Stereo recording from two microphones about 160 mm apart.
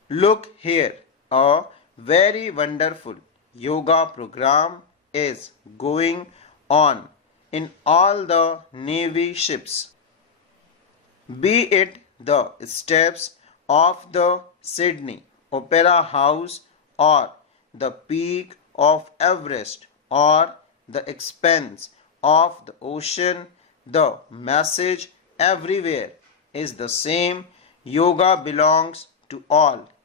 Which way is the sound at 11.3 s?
40° left (ahead or behind).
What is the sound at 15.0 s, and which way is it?
Speech, 40° left (ahead or behind).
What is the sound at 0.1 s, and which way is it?
Speech, 35° left (ahead or behind).